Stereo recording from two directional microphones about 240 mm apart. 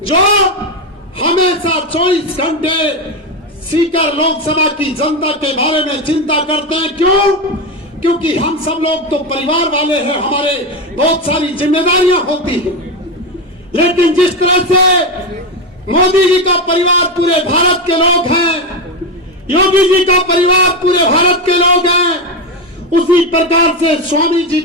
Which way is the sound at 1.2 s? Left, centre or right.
Left.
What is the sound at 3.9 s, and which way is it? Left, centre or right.
Speech, left.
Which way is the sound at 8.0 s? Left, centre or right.
Left.